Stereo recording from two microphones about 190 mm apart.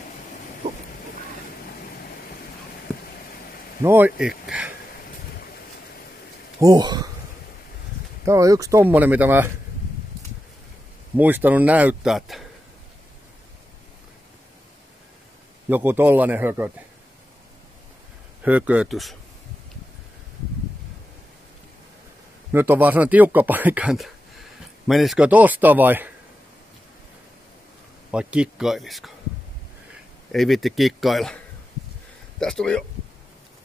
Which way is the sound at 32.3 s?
5° left (ahead or behind).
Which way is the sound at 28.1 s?
5° right (ahead or behind).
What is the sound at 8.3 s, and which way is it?
Speech, 15° right (ahead or behind).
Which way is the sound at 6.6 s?
20° right (ahead or behind).